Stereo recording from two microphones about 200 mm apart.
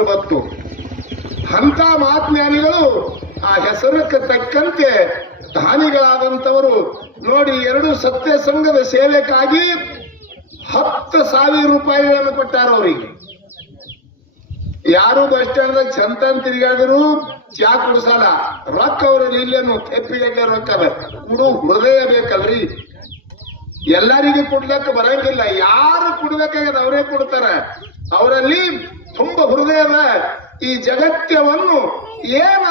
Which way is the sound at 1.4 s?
65° left (ahead or behind).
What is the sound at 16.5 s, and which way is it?
A man's voice, 60° left (ahead or behind).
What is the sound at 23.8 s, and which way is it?
A man's voice, 65° left (ahead or behind).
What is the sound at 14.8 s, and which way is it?
A man's voice, 65° left (ahead or behind).